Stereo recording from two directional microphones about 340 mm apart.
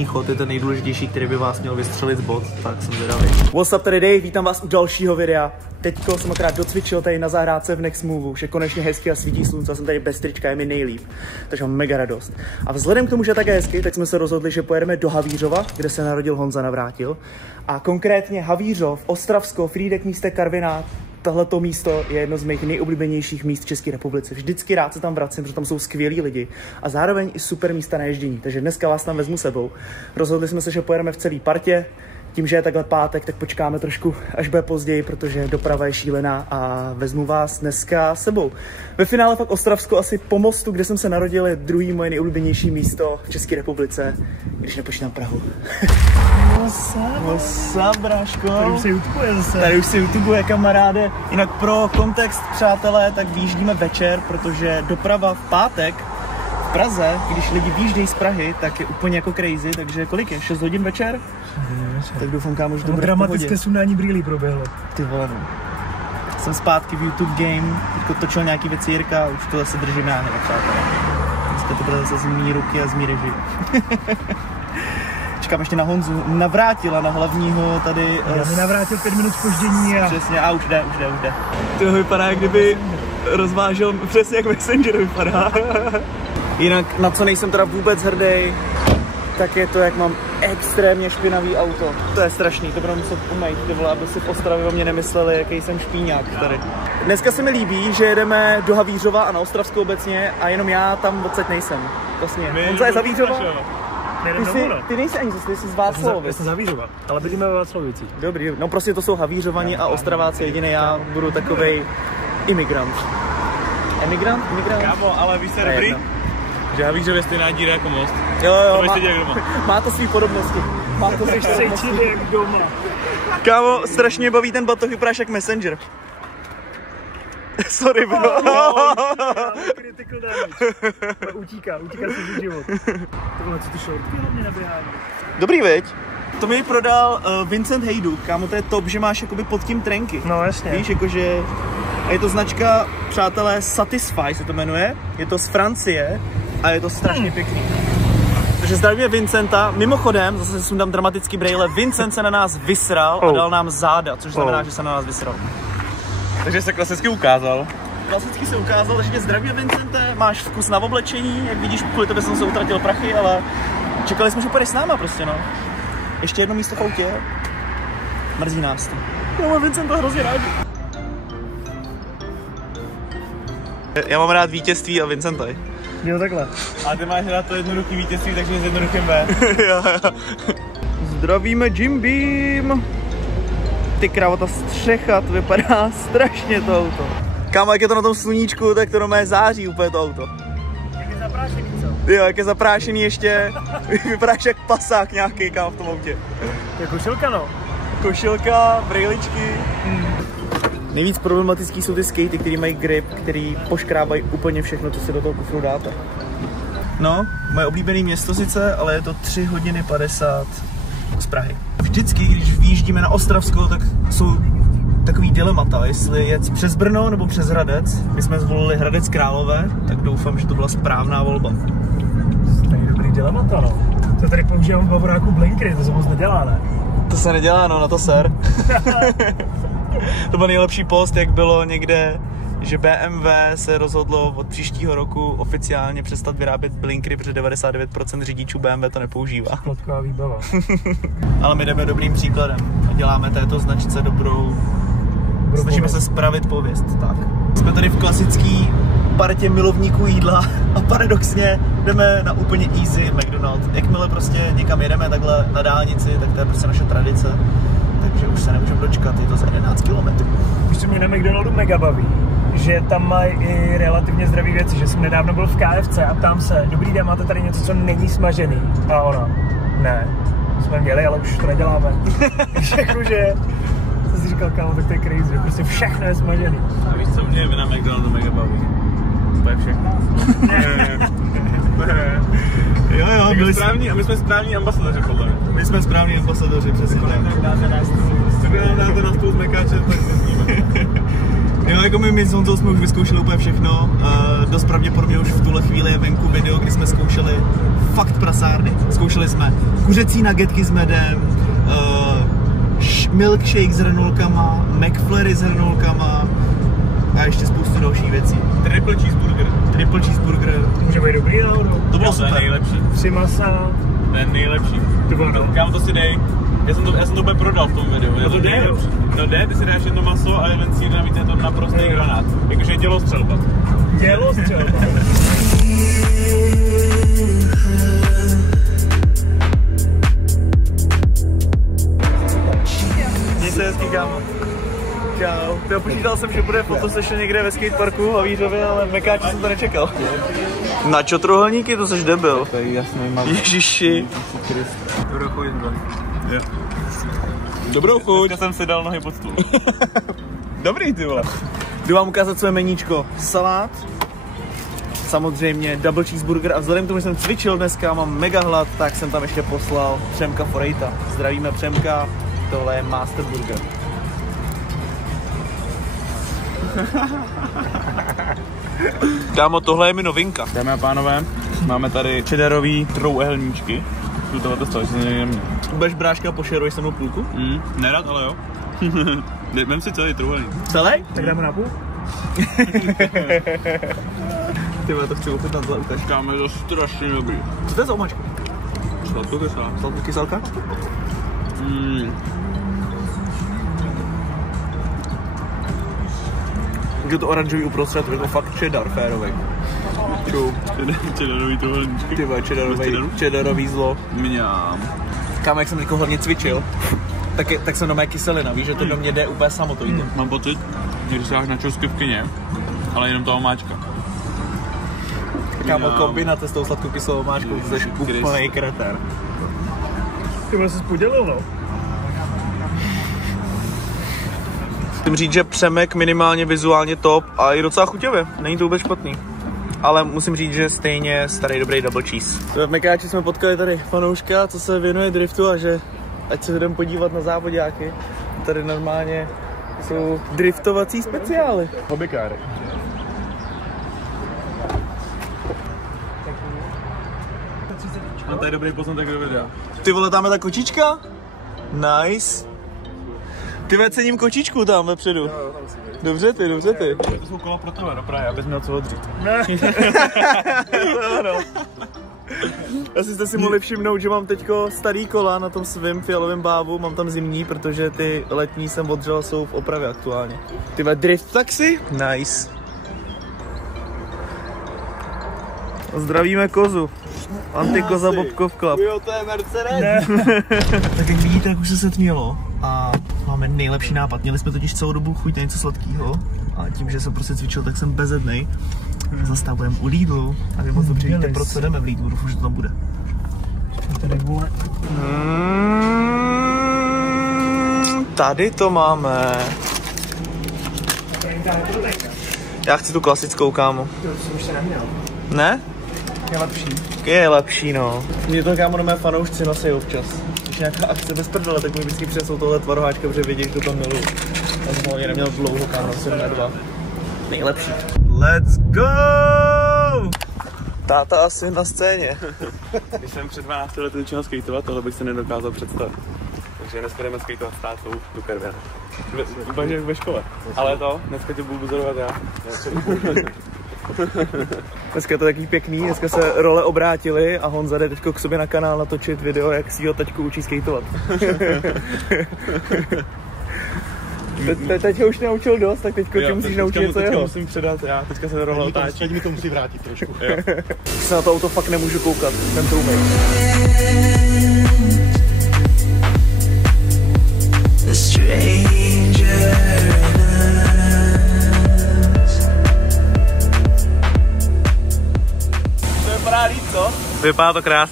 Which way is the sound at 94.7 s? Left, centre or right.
Centre.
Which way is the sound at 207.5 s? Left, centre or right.
Centre.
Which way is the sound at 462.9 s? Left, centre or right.
Centre.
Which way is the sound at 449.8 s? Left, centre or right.
Centre.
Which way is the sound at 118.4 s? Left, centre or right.
Centre.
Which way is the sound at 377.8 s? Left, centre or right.
Centre.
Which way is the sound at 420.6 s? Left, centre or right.
Right.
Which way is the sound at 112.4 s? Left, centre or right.
Centre.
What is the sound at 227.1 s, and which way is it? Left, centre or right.
Speech, centre.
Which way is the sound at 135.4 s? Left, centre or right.
Centre.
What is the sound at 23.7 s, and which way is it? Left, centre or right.
Speech, centre.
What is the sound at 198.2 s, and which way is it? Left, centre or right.
Speech, centre.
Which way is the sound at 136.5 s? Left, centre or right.
Centre.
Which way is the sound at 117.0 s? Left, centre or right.
Centre.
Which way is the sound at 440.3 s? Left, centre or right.
Centre.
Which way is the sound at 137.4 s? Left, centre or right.
Right.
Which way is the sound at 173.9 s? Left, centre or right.
Centre.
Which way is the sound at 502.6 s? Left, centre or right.
Centre.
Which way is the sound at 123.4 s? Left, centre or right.
Centre.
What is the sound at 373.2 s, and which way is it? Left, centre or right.
Speech, centre.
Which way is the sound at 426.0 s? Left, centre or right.
Centre.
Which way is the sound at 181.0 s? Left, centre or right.
Centre.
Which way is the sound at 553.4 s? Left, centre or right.
Centre.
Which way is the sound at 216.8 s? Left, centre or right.
Centre.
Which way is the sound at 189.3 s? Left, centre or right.
Centre.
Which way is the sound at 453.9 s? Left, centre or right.
Right.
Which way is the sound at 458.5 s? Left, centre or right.
Centre.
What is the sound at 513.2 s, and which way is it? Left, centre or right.
Speech, right.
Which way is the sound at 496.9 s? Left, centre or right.
Centre.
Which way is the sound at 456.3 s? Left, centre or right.
Centre.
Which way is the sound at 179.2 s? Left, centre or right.
Centre.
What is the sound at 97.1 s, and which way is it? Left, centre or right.
Speech, centre.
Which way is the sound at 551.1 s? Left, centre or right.
Centre.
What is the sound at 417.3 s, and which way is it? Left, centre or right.
Speech, centre.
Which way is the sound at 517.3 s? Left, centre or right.
Centre.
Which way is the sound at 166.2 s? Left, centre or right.
Centre.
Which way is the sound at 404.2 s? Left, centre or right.
Centre.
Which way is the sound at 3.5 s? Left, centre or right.
Centre.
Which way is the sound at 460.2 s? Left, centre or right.
Centre.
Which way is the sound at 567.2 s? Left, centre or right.
Centre.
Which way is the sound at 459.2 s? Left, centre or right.
Right.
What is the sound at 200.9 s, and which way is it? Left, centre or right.
Speech, centre.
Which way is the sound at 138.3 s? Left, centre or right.
Centre.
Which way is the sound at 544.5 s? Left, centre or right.
Centre.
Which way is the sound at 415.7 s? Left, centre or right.
Centre.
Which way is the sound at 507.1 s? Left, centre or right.
Centre.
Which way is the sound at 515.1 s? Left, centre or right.
Centre.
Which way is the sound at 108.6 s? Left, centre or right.
Centre.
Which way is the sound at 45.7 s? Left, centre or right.
Centre.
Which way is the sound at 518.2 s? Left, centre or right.
Centre.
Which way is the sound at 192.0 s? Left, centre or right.
Centre.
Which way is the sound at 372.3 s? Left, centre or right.
Centre.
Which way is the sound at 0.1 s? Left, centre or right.
Centre.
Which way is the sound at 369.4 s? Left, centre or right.
Centre.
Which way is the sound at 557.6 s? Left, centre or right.
Centre.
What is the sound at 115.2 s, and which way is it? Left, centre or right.
Speech, right.